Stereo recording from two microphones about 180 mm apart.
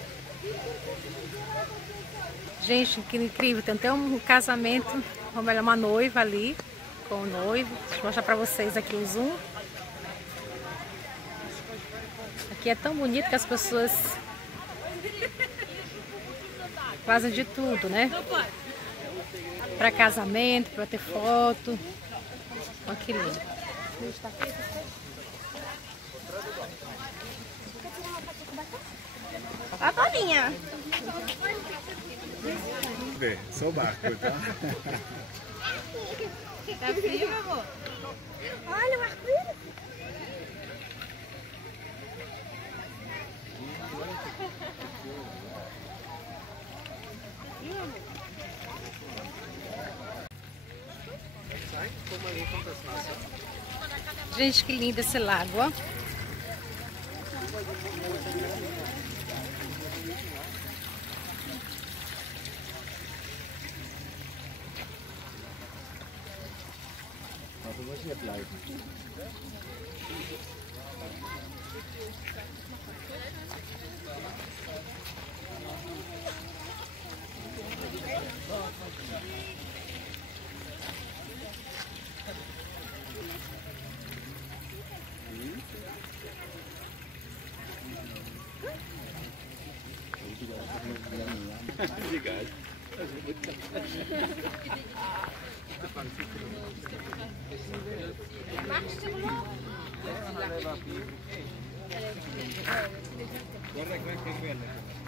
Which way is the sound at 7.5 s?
10° right (ahead or behind).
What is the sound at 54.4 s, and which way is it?
Speech, centre (ahead or behind).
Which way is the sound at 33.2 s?
65° right (ahead or behind).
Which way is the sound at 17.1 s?
5° left (ahead or behind).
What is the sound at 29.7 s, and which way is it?
Speech, 15° right (ahead or behind).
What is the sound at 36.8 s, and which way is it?
Speech, 40° right (ahead or behind).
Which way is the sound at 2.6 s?
10° right (ahead or behind).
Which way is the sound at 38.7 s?
15° right (ahead or behind).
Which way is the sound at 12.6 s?
5° right (ahead or behind).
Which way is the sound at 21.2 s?
5° left (ahead or behind).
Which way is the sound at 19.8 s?
5° right (ahead or behind).